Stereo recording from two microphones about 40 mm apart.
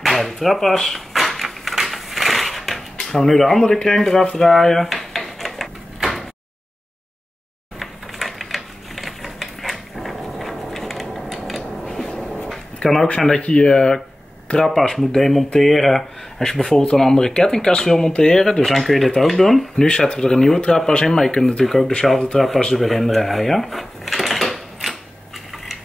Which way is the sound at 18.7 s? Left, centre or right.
Centre.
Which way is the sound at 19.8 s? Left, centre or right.
Left.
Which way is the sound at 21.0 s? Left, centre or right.
Centre.